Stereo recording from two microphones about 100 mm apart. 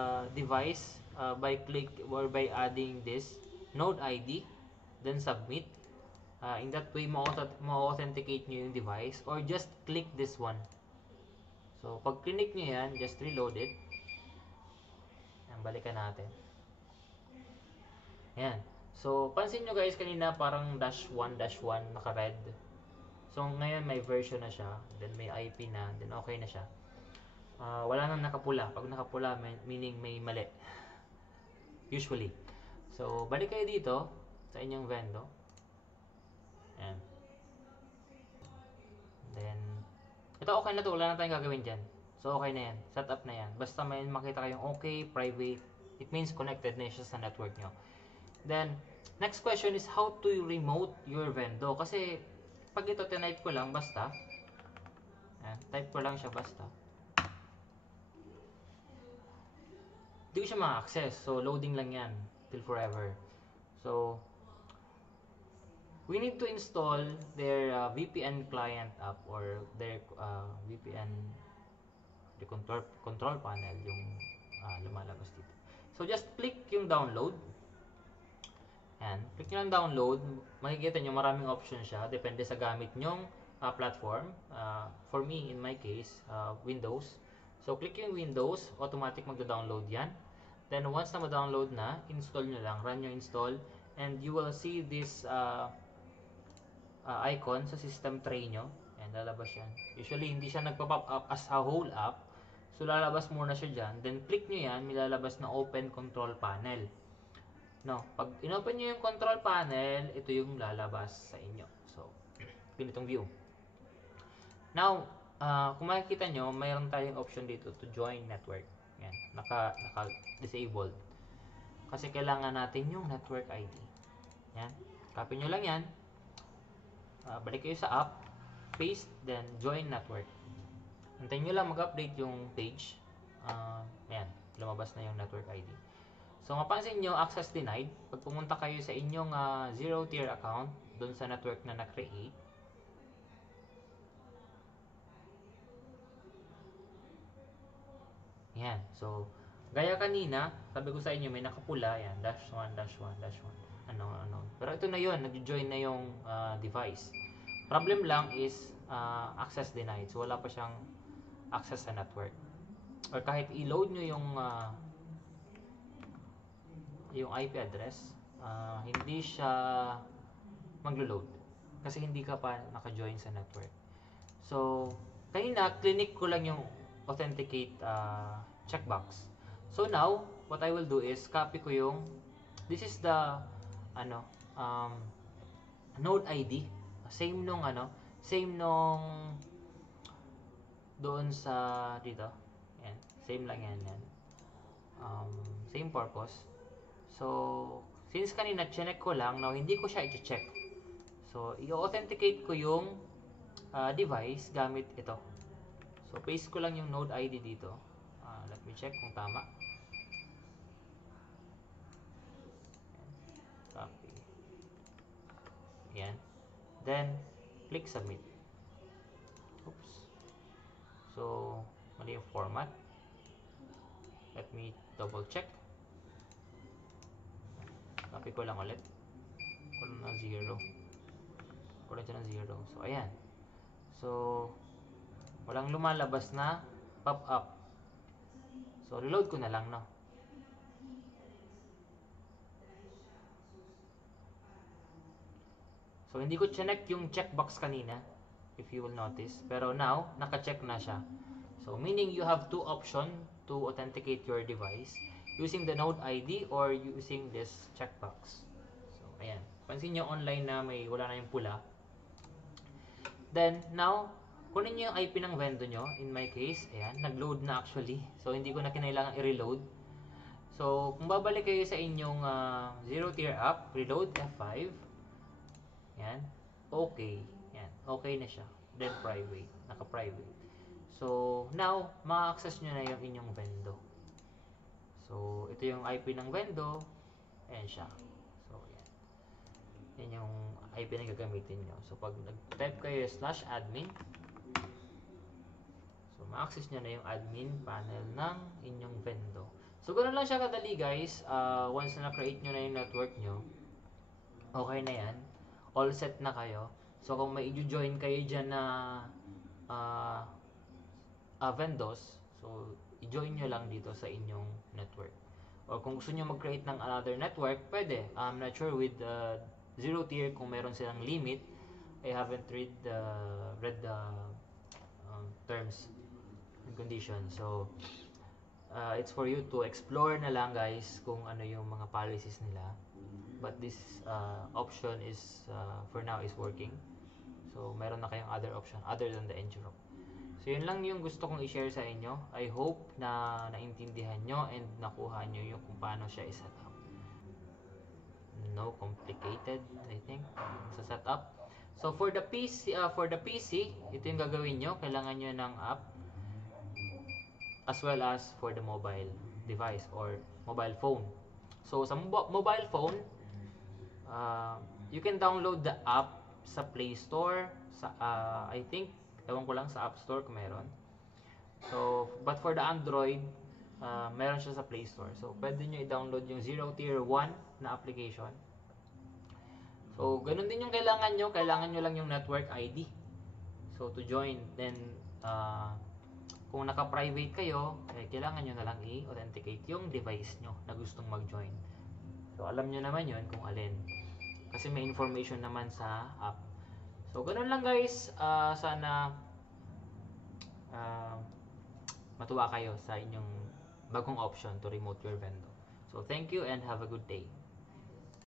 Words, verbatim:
uh, device uh, by click or by adding this node I D, then submit. Uh, in that way, ma-authenticate nyo yung device, or just click this one. So, pag click nyo yan, just reload it. Yan, balikan natin. Yan. So, pansin nyo guys, kanina parang dash one, dash one, naka-red. So, ngayon may version na siya, then may I P na, then okay na siya. Uh, wala nang nakapula. Pag nakapula, meaning may mali. Usually. So, balik kayo dito sa inyong Vendo. Ayan. Then, ito okay na to. Wala na tayong gagawin dyan. So, okay na yan. Setup na yan. Basta may makita kayong okay, private, it means connected na siya sa network nyo. Then, next question is how to remote your Vendo. Kasi, pag ito, tinype ko lang, basta. Ayan, type ko lang siya, basta. Hindi ko siya ma-access. So, loading lang yan till forever. So, we need to install their uh, V P N client app or their uh, V P N the control, control panel yung uh, lumalabas dito. So, just click yung download. Ayan. Click nyo lang download. Makikita nyo maraming option siya. Depende sa gamit nyong uh, platform. Uh, for me, in my case, uh, Windows. So, click yung Windows. Automatic magda-download yan. Then, once na ma-download na, install nyo lang. Run yung install. And you will see this uh, Uh, icon sa system tray nyo. Ayan, lalabas yan. Usually, hindi siya nagpa-pop up as a whole app. So, lalabas muna siya dyan. Then, click nyo yan. May lalabas na open control panel. No, pag inopen nyo yung control panel, ito yung lalabas sa inyo. So, ganitong view. Now, uh, kung makikita nyo, mayroon tayong option dito to join network. Ayan, naka, naka-disabled. Kasi kailangan natin yung network I D. Ayan, copy nyo lang yan. Uh, balik kayo sa app, paste, then join network. Antayin nyo lang mag-update yung page. Uh, ayan, lumabas na yung network I D. So, mapansin nyo, access denied. Pag pumunta kayo sa inyong uh, zero tier account, dun sa network na na-create, ayan. So, gaya kanina, sabi ko sa inyo, may nakapula, ayan, dash one, dash one, dash one. Ano, ano. Pero ito na yun, nag-join na yung uh, device. Problem lang is uh, access denied. So, wala pa siyang access sa network. Or kahit i-load nyo yung uh, yung I P address, uh, hindi siya maglo-load. Kasi hindi ka pa naka-join sa network. So, kanina, clinic ko lang yung authenticate uh, checkbox. So, now, what I will do is, copy ko yung, this is the ano, um, node I D, same nung ano, same nung doon sa dito, yan, same lang yan, yan. Um, same purpose. So, since kanina check ko lang, now hindi ko siya i-check. So, i-authenticate ko yung uh, device gamit ito. So, paste ko lang yung node I D dito. Uh, let me check kung tama. Copy. Yan. Then, click submit. Oops. So, mali yung format. Let me double check. Copy ko lang ulit. Kulang na zero. Kulang siya ng zero. So, ayan. So, walang lumalabas na pop-up. So, reload ko na lang, no? So, hindi ko check yung checkbox kanina, if you will notice. Pero now, naka-check na siya. So, meaning you have two options to authenticate your device using the Node I D or using this checkbox. So, ayan. Pansin nyo online na may wala na yung pula. Then, now, kunin nyo yung I P ng vendor nyo. In my case, ayan, nag-load na actually. So, hindi ko na kinailangan i-reload. So, kung babalik kayo sa inyong uh, zero-tier app, reload F five. Yan. Okay. Yan. Okay na siya. Then private. Naka-private. So, now, ma-access nyo na yung inyong vendor. So, ito yung I P ng vendor. Ayan siya. So, yan. Yan yung I P na gagamitin nyo. So, pag nag-type kayo slash admin, so, ma-access nyo na yung admin panel ng inyong vendor. So, ganoon lang siya kadali, guys. Uh, once na na-create nyo na yung network nyo, okay na yan. All set na kayo. So, kung may i-join kayo dyan na uh, uh, vendors, so, i-join nyo lang dito sa inyong network. Or kung gusto nyo mag-create ng another network, pwede. I'm not sure with uh, zero tier kung meron silang limit. I haven't read the, read the um, terms and conditions. So, uh, it's for you to explore na lang, guys, kung ano yung mga policies nila. But this uh, option is uh, for now is working. So meron na kayong other option other than the Nginx. So yun lang yung gusto kong i-share sa inyo. I hope na naintindihan nyo and nakuha nyo yung kung paano siya i-set up. No complicated, I think, sa setup. So for the P C, uh, for the P C, ito yung gagawin nyo. Kailangan nyo ng app as well as for the mobile device or mobile phone. So sa mobile phone, Uh, you can download the app sa Play Store, sa uh, I think, ewan ko lang sa App Store kung meron. So, but for the Android, uh, meron siya sa Play Store. So, pwede nyo i-download yung zero tier one na application. So, ganun din yung kailangan nyo. Kailangan nyo lang yung network I D. So, to join, then, uh, kung naka-private kayo, eh, kailangan nyo na lang i-authenticate yung device nyo na gustong mag-join. So, alam nyo naman yun kung alin. Kasi may information naman sa app. So, ganun lang, guys. Uh, sana uh, matuwa kayo sa inyong bagong option to remote your vendor. So, thank you and have a good day.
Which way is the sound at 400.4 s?
15° left (ahead or behind).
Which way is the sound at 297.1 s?
15° left (ahead or behind).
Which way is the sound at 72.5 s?
15° left (ahead or behind).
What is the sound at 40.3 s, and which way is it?
A man's voice, 10° left (ahead or behind).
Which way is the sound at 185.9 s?
15° left (ahead or behind).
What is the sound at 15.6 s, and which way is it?
Speech, 10° left (ahead or behind).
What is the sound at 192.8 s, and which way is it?
Computer keyboard, 15° left (ahead or behind).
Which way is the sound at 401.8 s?
10° left (ahead or behind).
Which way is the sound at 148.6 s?
10° left (ahead or behind).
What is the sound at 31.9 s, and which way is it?
A man's voice, 10° left (ahead or behind).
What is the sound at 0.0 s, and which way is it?
Speech, 10° left (ahead or behind).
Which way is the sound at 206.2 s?
10° left (ahead or behind).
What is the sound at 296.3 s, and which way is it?
A man's voice, 10° left (ahead or behind).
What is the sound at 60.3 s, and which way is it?
Speech, 15° left (ahead or behind).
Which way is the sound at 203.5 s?
10° left (ahead or behind).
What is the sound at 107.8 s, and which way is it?
Speech, 15° left (ahead or behind).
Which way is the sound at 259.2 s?
15° left (ahead or behind).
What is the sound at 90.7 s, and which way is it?
Speech, 5° left (ahead or behind).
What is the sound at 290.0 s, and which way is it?
A man's voice, 15° left (ahead or behind).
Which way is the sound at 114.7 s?
10° left (ahead or behind).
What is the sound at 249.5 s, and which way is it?
Speech, 10° left (ahead or behind).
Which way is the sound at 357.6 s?
10° left (ahead or behind).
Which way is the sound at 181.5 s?
15° left (ahead or behind).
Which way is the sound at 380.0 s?
15° left (ahead or behind).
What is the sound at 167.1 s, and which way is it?
A man's voice, 10° left (ahead or behind).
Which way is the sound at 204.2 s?
10° left (ahead or behind).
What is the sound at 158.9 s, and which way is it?
Speech, 10° left (ahead or behind).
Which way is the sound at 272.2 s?
15° left (ahead or behind).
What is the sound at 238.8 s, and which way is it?
A woman's voice, 10° left (ahead or behind).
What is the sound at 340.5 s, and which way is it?
A man's voice, 15° left (ahead or behind).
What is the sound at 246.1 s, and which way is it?
A woman's voice, 10° left (ahead or behind).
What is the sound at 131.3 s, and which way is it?
A man's voice, 5° left (ahead or behind).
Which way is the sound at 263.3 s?
15° left (ahead or behind).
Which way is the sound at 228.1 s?
15° left (ahead or behind).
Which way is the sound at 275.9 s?
15° left (ahead or behind).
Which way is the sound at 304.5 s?
15° left (ahead or behind).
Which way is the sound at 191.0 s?
10° left (ahead or behind).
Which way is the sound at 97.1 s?
15° left (ahead or behind).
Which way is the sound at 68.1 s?
15° left (ahead or behind).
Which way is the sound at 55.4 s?
15° left (ahead or behind).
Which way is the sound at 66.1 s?
10° left (ahead or behind).